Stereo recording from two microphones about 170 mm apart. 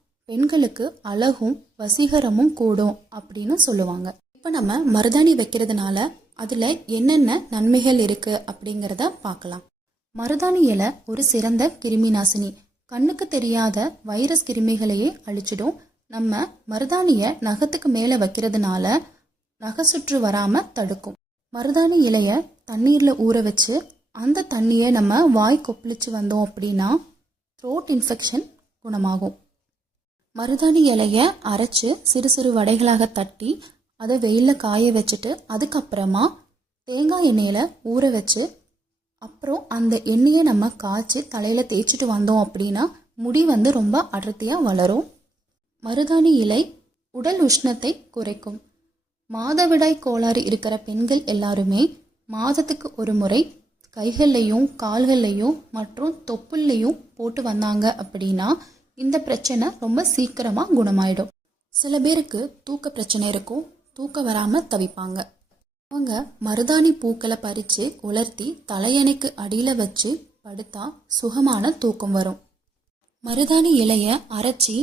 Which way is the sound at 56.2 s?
20° right (ahead or behind).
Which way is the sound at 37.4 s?
25° right (ahead or behind).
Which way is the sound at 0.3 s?
25° right (ahead or behind).